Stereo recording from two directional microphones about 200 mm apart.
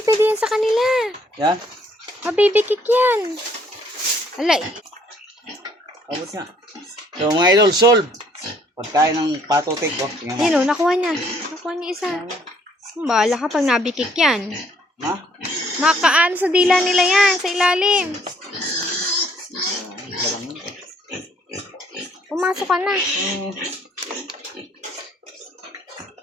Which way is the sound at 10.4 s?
Centre (ahead or behind).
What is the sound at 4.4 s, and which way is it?
Speech, 5° right (ahead or behind).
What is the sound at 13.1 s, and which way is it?
A woman's voice, centre (ahead or behind).